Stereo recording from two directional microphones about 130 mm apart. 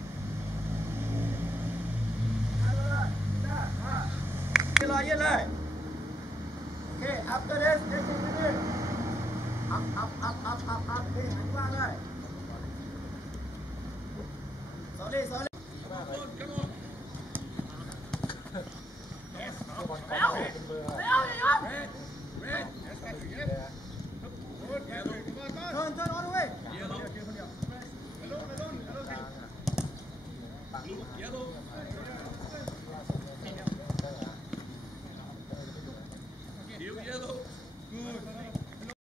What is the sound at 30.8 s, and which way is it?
Vehicle, 10° right (ahead or behind).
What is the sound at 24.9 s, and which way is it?
Boat, 15° left (ahead or behind).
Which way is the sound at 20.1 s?
15° left (ahead or behind).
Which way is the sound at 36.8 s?
5° right (ahead or behind).